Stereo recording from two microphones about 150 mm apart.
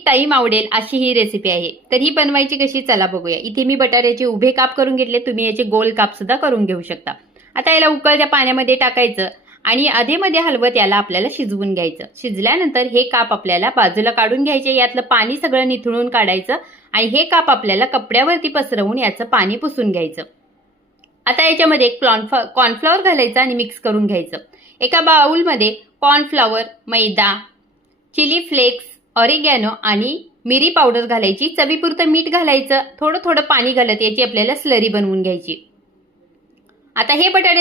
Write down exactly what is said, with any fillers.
Time आवडेल अशी ही recipe आहे. तर ही बनवायची कशी चला बघूया. इथे मी बटाट्याचे उभे काप करून घेतले, तुम्ही याचे गोल काप सुद्धा करून घेऊ शकता. आता याला उकळत्या पाण्यामध्ये टाकायचं आणि अधेमध्ये हलवत याला आपल्याला शिजवून घ्यायचं. शिजल्यानंतर हे काप आपल्याला बाजूला काढून घ्यायचे, यातलं पाणी सगळं निथळून काढायचं आणि हे काप आपल्याला कपड्यावरती पसरवून याचं पाणी पुसून घ्यायचं. आता याच्यामध्ये कॉर्नफ्लॉवर कॉर्नफ्लॉवर घालायचं आणि मिक्स करून घ्यायचं. एका बाउलमध्ये कॉर्नफ्लॉवर, मैदा, चिली फ्लेक्स, ऑरिगॅनो आणि मिरी पावडर घालायची. चवीपुरतं मीठ घालायचं. थोडं थोडं पाणी घालत याची आपल्याला स्लरी बनवून घ्यायची. आता हे बटाटे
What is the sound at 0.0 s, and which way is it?
A woman's voice, 15° right (ahead or behind).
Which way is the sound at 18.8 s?
15° right (ahead or behind).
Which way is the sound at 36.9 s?
15° right (ahead or behind).